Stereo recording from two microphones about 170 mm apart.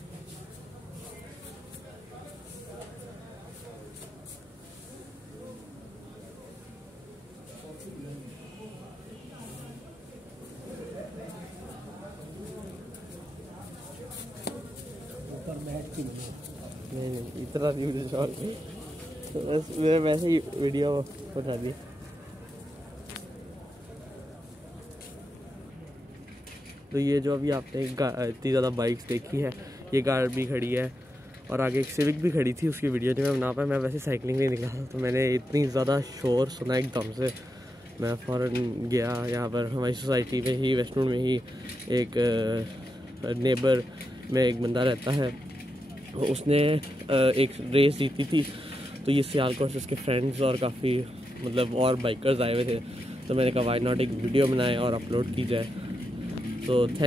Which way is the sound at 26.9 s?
20° right (ahead or behind).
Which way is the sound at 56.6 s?
30° right (ahead or behind).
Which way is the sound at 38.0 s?
20° right (ahead or behind).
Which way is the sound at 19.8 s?
35° right (ahead or behind).